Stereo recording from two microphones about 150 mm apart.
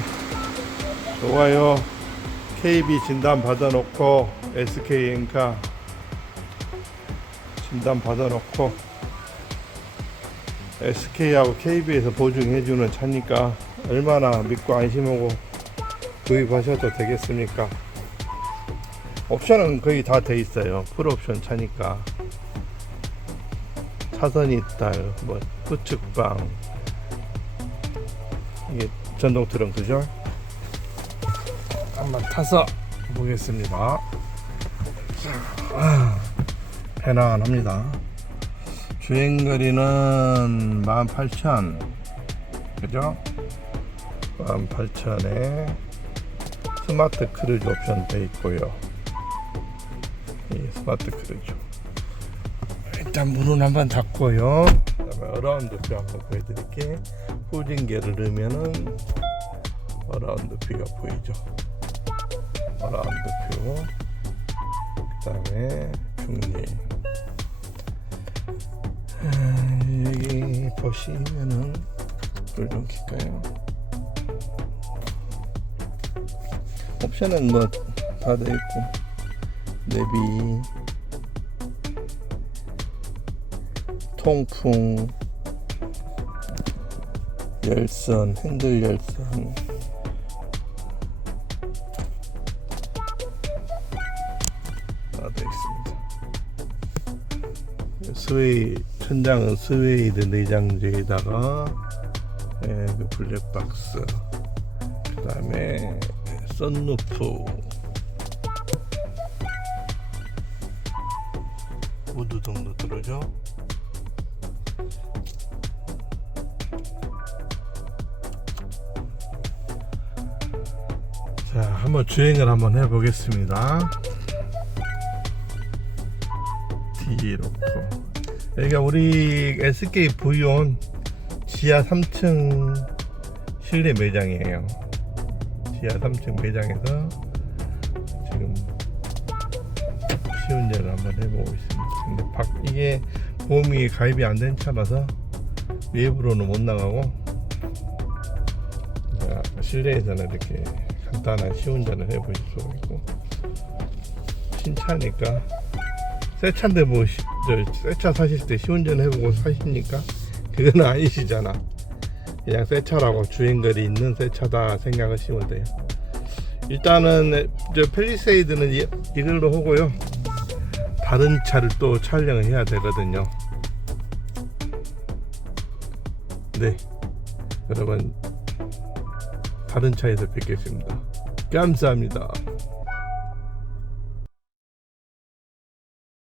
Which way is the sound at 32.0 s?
30° right (ahead or behind).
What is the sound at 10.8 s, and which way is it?
Speech, 5° right (ahead or behind).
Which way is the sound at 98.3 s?
25° right (ahead or behind).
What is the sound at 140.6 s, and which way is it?
Speech, centre (ahead or behind).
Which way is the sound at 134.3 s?
15° right (ahead or behind).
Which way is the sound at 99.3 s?
25° right (ahead or behind).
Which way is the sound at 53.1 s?
90° right.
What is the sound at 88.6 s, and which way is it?
Speech, 20° right (ahead or behind).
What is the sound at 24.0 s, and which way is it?
Speech, centre (ahead or behind).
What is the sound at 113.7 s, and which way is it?
Music, centre (ahead or behind).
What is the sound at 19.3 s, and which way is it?
Speech, 15° right (ahead or behind).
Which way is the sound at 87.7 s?
20° right (ahead or behind).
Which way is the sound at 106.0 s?
Centre (ahead or behind).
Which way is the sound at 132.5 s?
Centre (ahead or behind).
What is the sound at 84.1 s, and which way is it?
Speech, 30° right (ahead or behind).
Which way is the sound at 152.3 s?
Centre (ahead or behind).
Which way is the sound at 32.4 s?
25° right (ahead or behind).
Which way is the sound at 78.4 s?
Centre (ahead or behind).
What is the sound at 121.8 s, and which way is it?
Speech, 10° right (ahead or behind).